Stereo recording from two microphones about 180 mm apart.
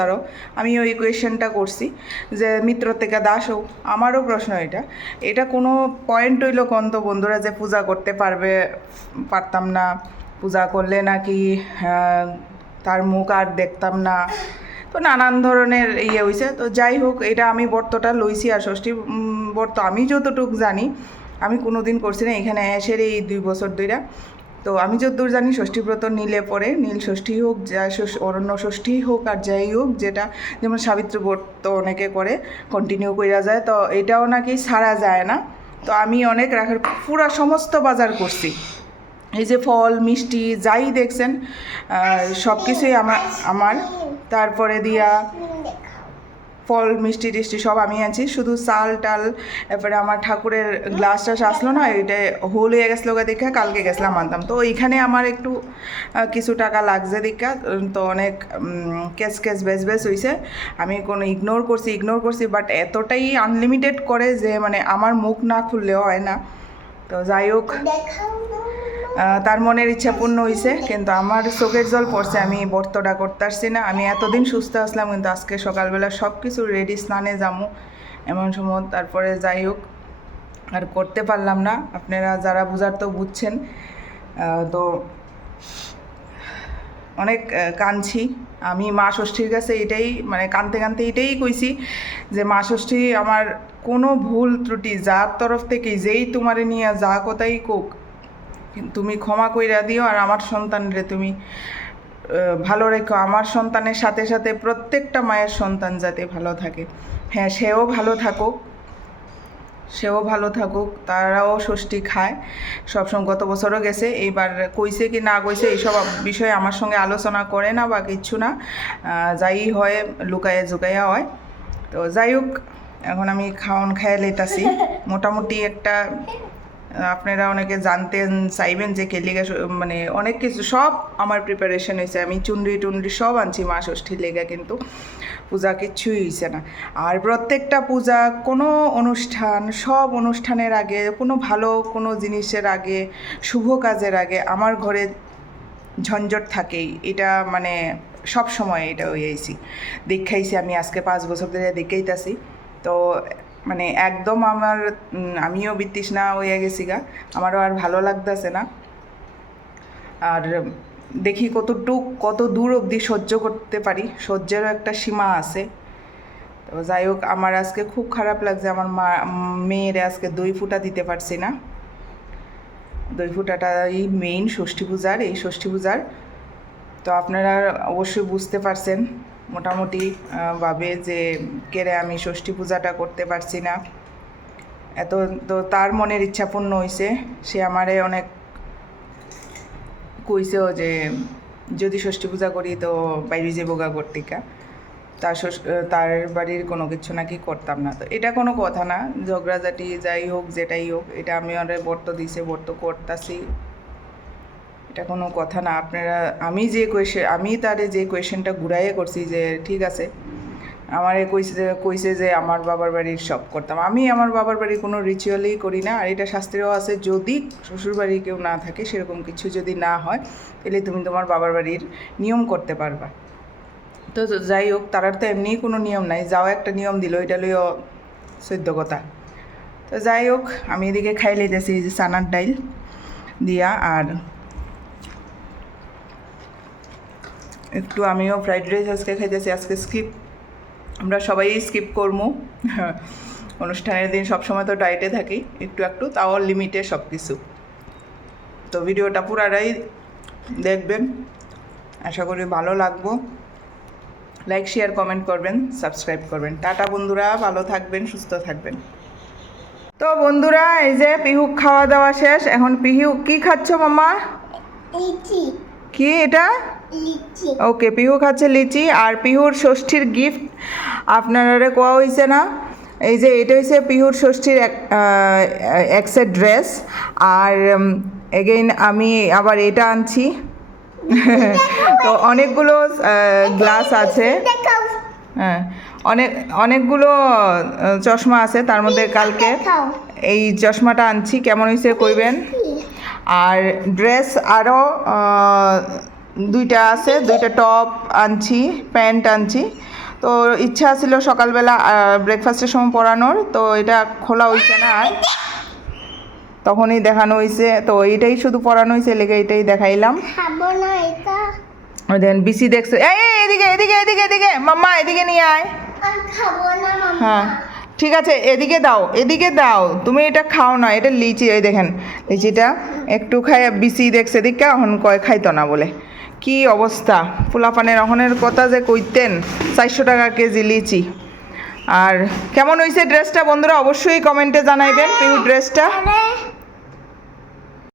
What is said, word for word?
ধরো আমি ওই কোয়েশ্চেনটা করছি যে মিত্র থেকে দাস হোক, আমারও প্রশ্ন এটা এটা কোনো পয়েন্ট হইল কোন তো বন্ধুরা যে পূজা করতে পারবে পারতাম না, পূজা করলে নাকি তার মুখ আর দেখতাম না, তো নানান ধরনের ইয়ে হয়েছে। তো যাই হোক, এটা আমি ব্রতটা লইছি আর ষষ্ঠী ব্রত আমি যতটুকু জানি আমি কোনো দিন করছি না, এখানে এসের এই দুই বছর দুইটা। তো আমি যতদূর জানি ষষ্ঠী ব্রত নিলে পরে নীল ষষ্ঠী হোক, যা অরণ্য ষষ্ঠী হোক আর যাই হোক, যেটা যেমন সাবিত্রী ব্রত অনেকে করে কন্টিনিউ করা যায়, তো এটাও নাকি ছাড়া যায় না। তো আমি অনেক রাখার পুরা সমস্ত বাজার করছি, এই যে ফল মিষ্টি যাই দেখছেন সব কিছুই আমার আমার তারপরে দিয়া ফল মিষ্টি টিষ্টি সব আমি আছি, শুধু চাল টাল। এরপরে আমার ঠাকুরের গ্লাস টাস আসলো না, এটা হোল হয়ে গেছিলো দেখা কালকে গেছিলাম আনতাম। তো এইখানে আমার একটু কিছু টাকা লাগছে দেখা, তো অনেক ক্যাশ ক্যাশ বেশ বেশ হয়েছে। আমি কোনো ইগনোর করছি ইগনোর করছি বাট এতটাই আনলিমিটেড করে যে মানে আমার মুখ না খুললেও হয় না। তো যাই হোক, তার মনের ইচ্ছা পূর্ণ হয়েছে, কিন্তু আমার চোখের জল পড়ছে, আমি ব্রতটা করতে পারছি না। আমি এতদিন সুস্থ আসলাম, কিন্তু আজকে সকালবেলা সব কিছু রেডি, স্নানে যাবো এমন সময়, তারপরে যাই হোক আর করতে পারলাম না। আপনারা যারা বুঝার তো বুঝছেন। তো অনেক কাঁদছি আমি মা ষষ্ঠীর কাছে, এটাই মানে কাঁদতে কাঁদতে এটাই কইছি যে মা ষষ্ঠী আমার কোনো ভুল ত্রুটি যার তরফ থেকে যেই তোমারে নিয়ে যা কথাই কোক তুমি ক্ষমা কইরা দিও, আর আমার সন্তানরে তুমি ভালো রেখো। আমার সন্তানের সাথে সাথে প্রত্যেকটা মায়ের সন্তান যাতে ভালো থাকে, হ্যাঁ সেও ভালো থাকুক, সেও ভালো থাকুক, তারাও ষষ্ঠী খায় সবসময়। গত বছরও গেছে, এইবার কইছে কি না কইছে এইসব বিষয়ে আমার সঙ্গে আলোচনা করে না বা কিচ্ছু না, যাই হয় লুকাইয়া জুকাইয়া হয়। তো যাই হোক, এখন আমি খাওয়ান খাইয়ে লেতাছি মোটামুটি একটা। আপনারা অনেকে জানতেন চাইবেন যে কেলিগা মানে অনেক কিছু সব আমার প্রিপারেশন হয়েছে, আমি চুনরি টুনরি সব আনছি মা ষষ্ঠীর লেগা, কিন্তু পূজা কিচ্ছুই হয়েছে না। আর প্রত্যেকটা পূজা কোনো অনুষ্ঠান সব অনুষ্ঠানের আগে, কোনো ভালো কোনো জিনিসের আগে, শুভ কাজের আগে আমার ঘরে ঝঞ্ঝট থাকেই, এটা মানে সব সময় এটা হয়েছি দেখাইছি আমি আজকে পাঁচ বছর ধরে দেখাইতেছি। তো মানে একদম আমার আমিও বিতৃষ্ণা হয়ে গেছি গা, আমারও আর ভালো লাগতেছে না। আর দেখি কতটুক কত দূর অবধি সহ্য করতে পারি, সহ্যেরও একটা সীমা আছে। তো যাই হোক, আমার আজকে খুব খারাপ লাগছে, আমার মা মেয়ের আজকে দই ফুটা দিতে পারছি না। দই ফুটাটা এই মেইন ষষ্ঠী পূজার, এই ষষ্ঠী পূজার। তো আপনারা অবশ্যই বুঝতে পারছেন মোটামুটি ভাবে যে কেরে আমি ষষ্ঠী পূজাটা করতে পারছি না। এত তো তার মনের ইচ্ছা পূর্ণ হয়েছে। সে আমারে অনেক কইছেও যে যদি ষষ্ঠী পূজা করি তো বাইরে যে বোগা কর্তিকা, তার তার বাড়ির কোনো কিছু নাকি করতাম না। তো এটা কোনো কথা না, ঝগড়াঝাটি যাই হোক যেটাই হোক, এটা আমি ওরে বর্ত দিছে, বর্ত করতাছি, এটা কোনো কথা না। আপনারা আমি যে কোয়েশ্চেন আমি তারে যে কোয়েশ্চেনটা ঘুরাইয়ে করছি যে ঠিক আছে, আমার কইছে কইছে যে আমার বাবার বাড়ির সব করতাম। আমি আমার বাবার বাড়ির কোনো রিচুয়ালই করি না। আর এটা শাস্ত্রেও আছে, যদি শ্বশুরবাড়ি কেউ না থাকে, সেরকম কিছু যদি না হয়, তাহলে তুমি তোমার বাবার বাড়ির নিয়ম করতে পারবা। তো যাই হোক, তারার তো এমনিই কোনো নিয়ম নাই, যাও একটা নিয়ম দিল, এটা লইও সদ্য কথা। তো যাই হোক, আমি এদিকে খাই লইতেছি যে চানার ডাইল দিয়া, আর একটু আমিও ফ্রাইড রাইস আজকে খাইতেছি। আজকে স্কিপ, আমরা সবাই স্কিপ করবো অনুষ্ঠানের দিন, সবসময় তো ডায়েটে থাকি, একটু একটু তাও লিমিটে সব কিছু। তো ভিডিওটা পুরাটাই দেখবেন, আশা করি ভালো লাগবো। লাইক শেয়ার কমেন্ট করবেন, সাবস্ক্রাইব করবেন। টাটা বন্ধুরা, ভালো থাকবেন, সুস্থ থাকবেন। তো বন্ধুরা, এই যে পিহুক খাওয়া দাওয়া শেষ। এখন পিহুক কি খাচ্ছ মামা? কি এটা? ওকে, পিহু খাচ্ছে লিচি। আর পিহুর ষষ্ঠীর গিফট আপনারা কোয়া হয়েছে না, এই যে এটা হচ্ছে পিহুর ষষ্ঠীর এক সেট ড্রেস। আর এগেইন আমি আবার এটা আনছি। তো অনেকগুলো গ্লাস আছে, হ্যাঁ অনেক অনেকগুলো চশমা আছে, তার মধ্যে কালকে এই চশমাটা আনছি, কেমন হয়েছে কইবেন। আর ড্রেস আরও দুইটা আছে, দুইটা টপ আনছি, প্যান্ট আনছি। তো ইচ্ছা ছিল সকালবেলা ব্রেকফাস্টের সময় পরানোর, তো এটা খোলা হয়েছে না, আর তখনই দেখানো হয়েছে। তো এইটাই শুধু পরানো হয়েছে, লেগে এটাই দেখাইলাম। দেন বিসি দেখছে, এই এদিকে এদিকে এদিকে এদিকে মাম্মা, এদিকে নিয়ে আয়। হ্যাঁ ঠিক আছে, এদিকে দাও এদিকে দাও, তুমি এটা খাও না, এটা লিচি। এই দেখেন লিচিটা একটু খাই, বিসি দেখছে দিকে, এখন কয় খাইতো না বলে। কি অবস্থা ফুলাপানের, অহনের কথা যে কইতেন। চারশো টাকা কেজি লিচি। আর কেমন হয়েছে ড্রেসটা বন্ধুরা, অবশ্যই কমেন্টে জানাইবেন পিহু ড্রেসটা।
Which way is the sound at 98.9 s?
5° left (ahead or behind).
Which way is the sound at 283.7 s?
Centre (ahead or behind).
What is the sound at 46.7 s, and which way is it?
Speech, centre (ahead or behind).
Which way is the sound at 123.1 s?
5° left (ahead or behind).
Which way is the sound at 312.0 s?
20° left (ahead or behind).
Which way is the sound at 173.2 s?
5° left (ahead or behind).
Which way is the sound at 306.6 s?
10° right (ahead or behind).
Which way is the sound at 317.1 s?
Centre (ahead or behind).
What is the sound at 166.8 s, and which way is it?
A woman's voice, 5° left (ahead or behind).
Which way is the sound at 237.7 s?
5° left (ahead or behind).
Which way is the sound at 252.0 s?
Centre (ahead or behind).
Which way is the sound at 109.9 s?
5° left (ahead or behind).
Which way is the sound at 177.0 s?
5° left (ahead or behind).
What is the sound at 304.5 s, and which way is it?
Speech, 25° left (ahead or behind).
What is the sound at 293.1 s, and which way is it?
A woman's voice, centre (ahead or behind).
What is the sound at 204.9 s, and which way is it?
A man's voice, 5° left (ahead or behind).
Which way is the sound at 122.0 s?
5° left (ahead or behind).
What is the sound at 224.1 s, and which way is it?
A man's voice, 5° left (ahead or behind).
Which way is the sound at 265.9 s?
Centre (ahead or behind).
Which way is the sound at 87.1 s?
5° right (ahead or behind).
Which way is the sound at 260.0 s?
15° left (ahead or behind).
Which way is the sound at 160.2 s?
5° left (ahead or behind).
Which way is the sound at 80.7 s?
Centre (ahead or behind).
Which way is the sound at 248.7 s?
Centre (ahead or behind).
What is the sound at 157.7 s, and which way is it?
A woman's voice, centre (ahead or behind).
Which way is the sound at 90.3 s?
5° left (ahead or behind).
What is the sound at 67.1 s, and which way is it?
Speech, 10° left (ahead or behind).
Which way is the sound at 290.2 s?
Centre (ahead or behind).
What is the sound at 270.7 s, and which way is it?
A woman's voice, 10° right (ahead or behind).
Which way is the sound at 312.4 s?
Centre (ahead or behind).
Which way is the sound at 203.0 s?
5° left (ahead or behind).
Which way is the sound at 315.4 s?
Centre (ahead or behind).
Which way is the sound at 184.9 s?
5° left (ahead or behind).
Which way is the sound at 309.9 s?
10° left (ahead or behind).